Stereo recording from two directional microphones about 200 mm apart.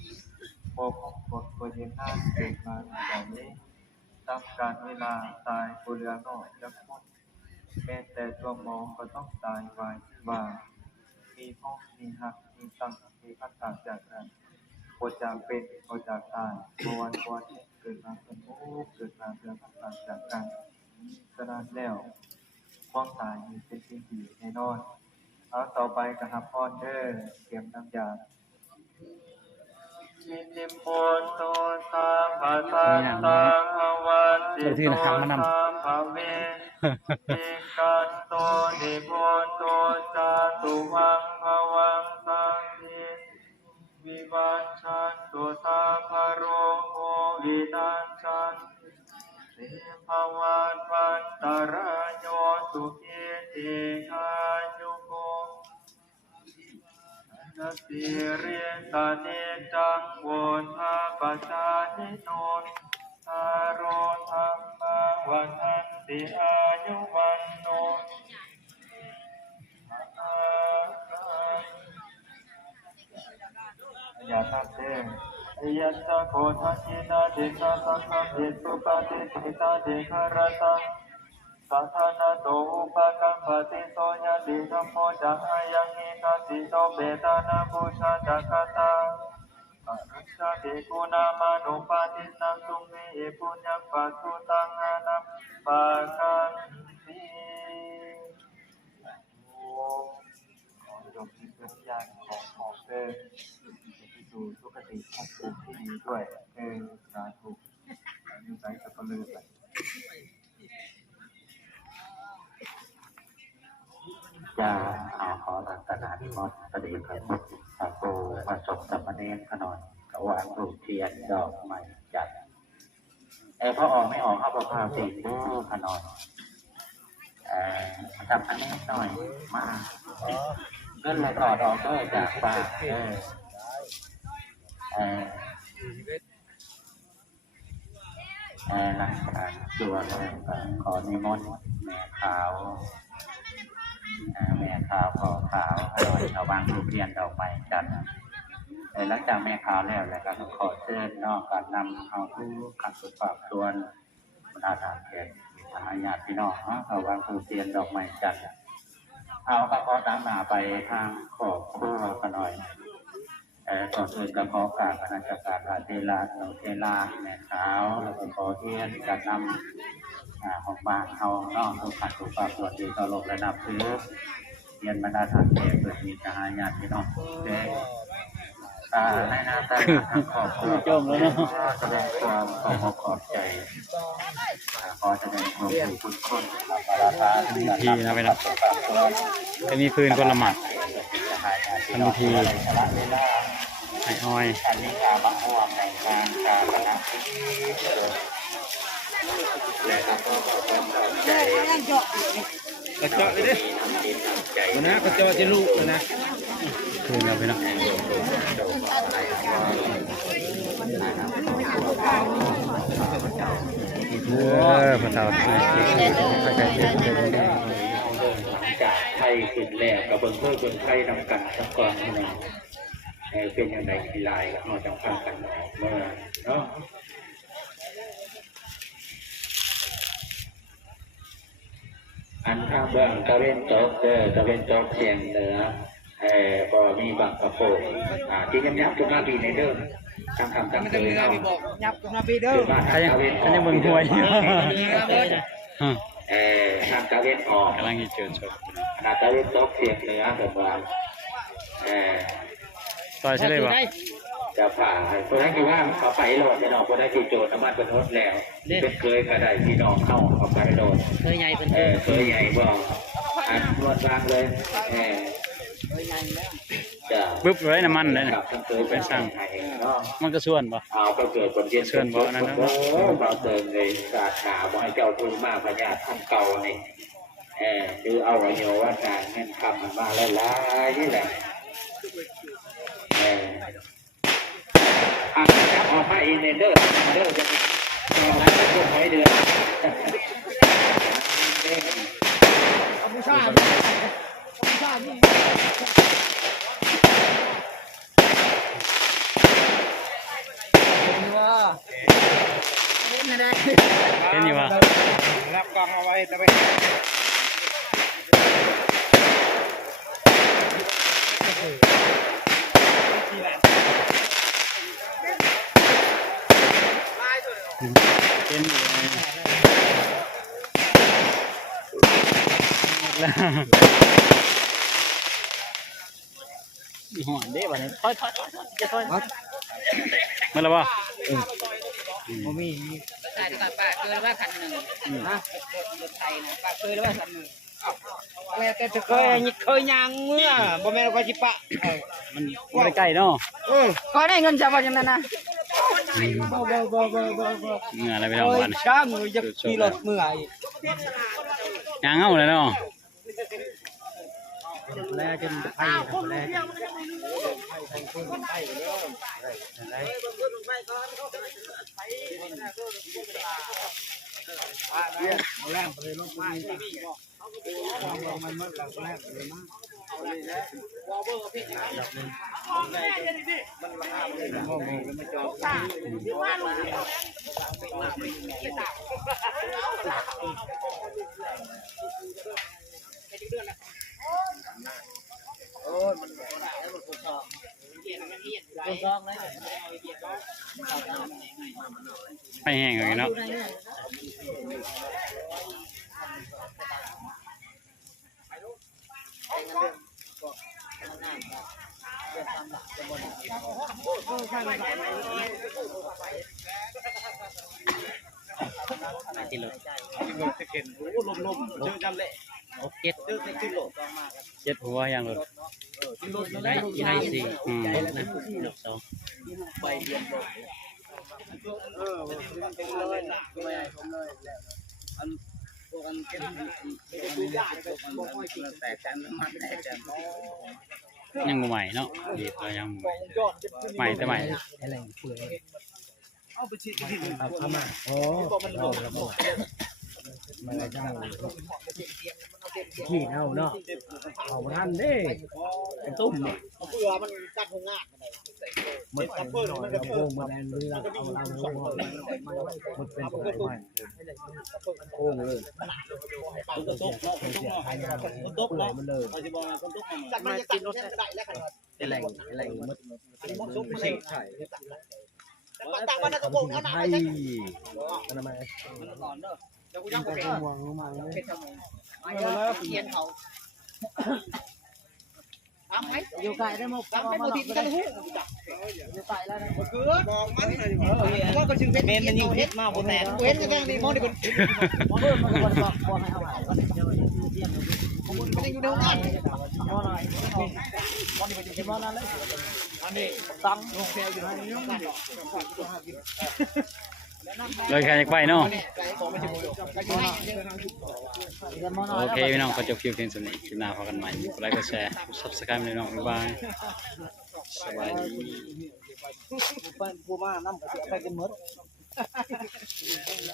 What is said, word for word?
พบกดบริหารเกิดมาแบบนี้ตามกาลเวลาตายผู้เรือนอกจากคนแม้แต่ตัวหมอก็ต้องตายไว้ว่ามีห้องมีหักมีตั้งมีพัฒนาจากนั้นโคจากเป็นโคจากตายโควันโควันเกิดมาเป็นผู้เกิดมาเพื่อพัฒนาจากกันฉะนั้นแล้วความตายมีเป็นสิ่งที่แน่นอนเอาต่อไปกระหับพรเด้อเตรียมน้ำยาจิตติโพโตสัมปะทันตังอวัตติโตสัมภเวติกันโตนิโพโตจาตุวังภวังสังติวิวัชชันตุสัพพโรโควินัสสันติภวันวันตรายโยสุขิติกายุโกนัสสิเรตานิจังโวทาปัจจานิโนทาโรธรรมังวันทันติอายุวันโนอย่าทักเต้ยันจะโคทักินาเดชะสังฆเดสุปฏิทิตาเดชะรัตังสัทธนาโตอุปกัมปติโตยะดิธัมโมจักอายังหิทัสสิโตเบตานาบูชาจักขตาอรุชาเทกุณามานุปาทินังสุเมปุญญปัสสุตังอานัมปะกันติโอ้ขอจงมีเพื่อนญาติของของเต้ที่สู่สุคติภพภูมิที่ดีด้วยเออสาธุอันนี้ใส่สับปะรดเลยจะเอาขอรัตนานิมนต์ประเดชพระคุณพระครูประสบสมณเณรขนอนกวางรูปเทียนดอกไม้จัดเออพอออกไม่ออกเข้าประพาสีบูขนอนเอ่อทำอันนี้หน่อยมาเงินเลยต่อดอกก็จากปากเออเออเออหลังจากจั่วแล้วก็ขอนิมนต์แม่ขาวแม่ขาวขอขาวอร่อยเอาวางรูปเทียนดอกไม้จันทร์หลังจากแม่ขาวแล้วแล้วก็ขอเชิญนอกการนำเอาผู้ขัดสุดฝากส่วนบรรดาทางเขตทางญาติพี่น้องเอาวางรูปเทียนดอกไม้จันทร์เอาก็ขอตามหน้าไปทางขอบครัวกันหน่อยต่อเนื่องกับขอกราบพระราชการพระเทลาโนเทลาแม่ขาวแล้วก็ขอเทียนการนำของบ้านเขานอกทุกขัดทุกฝากส่วนที่ตลกระดับซื้อเรียนบรรดาฐานเทพเกิดมีทหารญาติพี่น้องเด็กในหน้าตาทางขอบคุณโจมแล้วเนาะแสดงความขอบขอบใจขอแสดงความคุณคุณมีทีนะไปนะจะมีพื้นคนละหมัดมีทีไอ้อ้อยอันนี้อาบะห่วงในการการนะและก็ขอความขอบใจกระเจาะเลยดินะกระเจาะจะลูกเลยนะคืนเราไปนะเออพระเจ้าใครจากไทยขึ้นแล้วกับเบิ้งเพื่อคนไทยนำกันสักก่อนนะเป็นอย่างไรที่ลายกับเราจังฟังกันเมื่อเนาะอันข้างเบื้องตะเวนตกเด้อตะเวนตกเสียงเหนือเอ่อบ่มีบางกระโปงอ่าที่ยับยับจุดหน้าปีในเด้อทำทำทำเลยเนาะยับจุดหน้าปีเด้อใครยังใครยังเมืองหวยเอ่อทางตะเวนออกกำลังจะเจอชมขณะตะเวนตกเสียงเหนือแบบว่าเอ่อต่อยใช่เลยวะจะผ่าคนนั้นคือว่าเขาไปโหลดพี่น้องคนนั้นคือโจรน้ำมันเป็นทดแล้วเป็นเคยกระไดพี่น้องเข้าเขาไปโหลดเคยใหญ่เป็นเออเคยใหญ่บ่อันนวดวางเลยเออ ปึ๊บไว้น้ำมันเลยไปสั่งมันก็ส่วนบ่เอาก็เกิดผลเสียส่วนบ่นั่นนะเราเติมเลยสาขาบ่ให้เจ้าทุนมากพญาท่านเก่านี่เออคือเอาไว้โยว่าการเงินคำมันมาหลายๆนี่แหละเอออ่ะครับออกมาอีกเนเดอร์เดอร์จะตอนนั้นก็พวกไว้เดือนเอาผู้ชายผู้ชายนี่เห็นอยู่ว่ารับกล้องเอาไว้จะไปเป็นอยู่มีหัวเด้บ่เนี่ยถอยถอยจะถอยมาแล้วบ่โมมีตายดีกว่าป้าเคยว่าขันหนึ่งนะรถไทยนะป้าเคยว่าขันหนึ่งอะไรแต่จะเคยเคยยังเมื่อบ่แม่นก็จิปะมันไม่ใกล้เนาะพอได้เงินจะว่าอย่างนั้นนะบ่บ่บ่บ่บ่เมื่ออะไรไปทำวันช้างจะขี่รถเมื่อยังเอาเลยเนาะแล้วจนไผ่แล้วแรงไปเลยลงมามันมันเราแรงไปเลยมากวอลเบอร์พี่ดับหนึ่งมันราคาเลยนะห้องนี้มันจอดที่ว่าลุงไม่ต่างโอ้ยมันโดนแล้วมันถูกต้องเย็นมันเย็นถูกต้องเลยไปแห้งเลยเนาะกิโลกิโลจะเข็นโอ้ลมๆเจอจำเลยโอเคเจอกิโลต้องมาเจ็ดหัวยังเลยกิโลได้กี่ได้สี่อืมนะดอกสองใบเดียวเออเป็นเลยไม่ใช่ผมเลยอันพวกอันเก็บเป็นดูยากบอกว่าจริงแต่จันมันแตกจันยังใหม่เนาะดีตัวยังใหม่แต่ใหม่อะไรเปื่อยเอาไปฉีดที่เอาเข้ามาโอ้เราระบบมันอะไรจังขี้เอาเนาะเอาทันเด้ตุ้มเนี่ยเผื่อมันจัดหงามันจับเพื่อนมันจะโค้งมาแรงเรือเอาเราโค้งมันเป็นอะไรไม่โค้งเลยมันตกเนาะมันตกเนาะมันตกเนาะมันเลยมันจะบอกมันตกจัดมันจะตัดเนี่ยได้แล้วกันเป็นแรงเป็นแรงมันมันตกไม่ใช่ใช่ต่างวันนั้นก็โค้งขนาดไหนมันทำไมมันร้อนเด้อจะกูยังเป็นห่วงมาเลยเขียนเขาทำไหมอยู่ไกลได้หมดทำให้มือติดกันหูอยู่ไกลแล้วนะคือบอกมันว่าก็ชื่อเพชรเมนมันยิงเพชรมาบนแหนเพชรแค่นี้มองดิเป็นมองด้วยมันก็บอกบอกให้เอาหายมันยังอยู่ในห้องนั่นมองหน่อยมองดิเป็นที่มองนั่นเลยอันนี้ตั้งลงแพอยู่ในนี้เลยใครจะไปเนาะโอเคพี่น้องขอจบคลิปเพียงเท่านี้คลิปหน้าพบกันใหม่กดไลค์กดแชร์ ซับสไครบ์เลยน้องบ๊ายบายสวัสดีผู้บ้านน้ำไปเสียไปกันหมด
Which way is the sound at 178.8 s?
15° right (ahead or behind).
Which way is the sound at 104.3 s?
15° right (ahead or behind).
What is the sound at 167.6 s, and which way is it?
A man's voice, 20° right (ahead or behind).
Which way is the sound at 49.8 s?
20° right (ahead or behind).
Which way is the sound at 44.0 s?
20° right (ahead or behind).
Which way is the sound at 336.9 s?
45° right (ahead or behind).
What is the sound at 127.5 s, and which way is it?
Speech, 20° right (ahead or behind).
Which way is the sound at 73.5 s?
45° right (ahead or behind).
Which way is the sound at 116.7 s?
20° right (ahead or behind).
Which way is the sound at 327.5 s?
15° right (ahead or behind).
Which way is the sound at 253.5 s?
15° right (ahead or behind).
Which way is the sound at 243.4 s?
20° right (ahead or behind).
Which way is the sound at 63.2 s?
15° right (ahead or behind).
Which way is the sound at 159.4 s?
20° right (ahead or behind).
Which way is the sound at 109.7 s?
5° right (ahead or behind).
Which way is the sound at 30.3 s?
Centre (ahead or behind).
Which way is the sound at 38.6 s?
20° right (ahead or behind).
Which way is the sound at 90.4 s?
Centre (ahead or behind).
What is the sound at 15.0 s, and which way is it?
A man's voice, 5° left (ahead or behind).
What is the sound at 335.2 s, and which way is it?
Speech, 25° right (ahead or behind).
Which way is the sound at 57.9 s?
10° right (ahead or behind).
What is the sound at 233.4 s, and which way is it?
A man's voice, 55° right (ahead or behind).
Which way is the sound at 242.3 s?
35° right (ahead or behind).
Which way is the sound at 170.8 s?
15° right (ahead or behind).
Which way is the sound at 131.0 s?
20° right (ahead or behind).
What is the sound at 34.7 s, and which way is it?
A man's voice, 15° right (ahead or behind).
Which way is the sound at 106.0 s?
5° left (ahead or behind).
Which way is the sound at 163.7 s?
25° right (ahead or behind).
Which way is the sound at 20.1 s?
Centre (ahead or behind).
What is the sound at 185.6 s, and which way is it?
A man's voice, 25° right (ahead or behind).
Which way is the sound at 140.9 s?
20° right (ahead or behind).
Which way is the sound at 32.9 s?
10° right (ahead or behind).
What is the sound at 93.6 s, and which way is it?
Music, 10° left (ahead or behind).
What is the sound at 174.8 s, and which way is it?
A man's voice, 10° right (ahead or behind).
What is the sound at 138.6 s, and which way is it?
Speech, 20° right (ahead or behind).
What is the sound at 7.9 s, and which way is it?
A man's voice, centre (ahead or behind).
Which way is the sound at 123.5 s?
20° right (ahead or behind).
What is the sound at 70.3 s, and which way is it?
Music, 50° right (ahead or behind).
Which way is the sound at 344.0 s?
5° left (ahead or behind).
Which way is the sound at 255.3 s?
55° right (ahead or behind).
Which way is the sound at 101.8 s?
30° right (ahead or behind).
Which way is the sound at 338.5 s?
20° right (ahead or behind).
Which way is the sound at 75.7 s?
30° right (ahead or behind).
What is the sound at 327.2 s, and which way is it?
Speech, centre (ahead or behind).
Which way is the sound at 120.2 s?
20° right (ahead or behind).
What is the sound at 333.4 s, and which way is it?
Speech, 60° right (ahead or behind).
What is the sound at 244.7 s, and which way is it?
A man's voice, 55° right (ahead or behind).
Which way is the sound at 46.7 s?
20° right (ahead or behind).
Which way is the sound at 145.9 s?
15° right (ahead or behind).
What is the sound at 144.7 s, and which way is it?
A man's voice, 20° right (ahead or behind).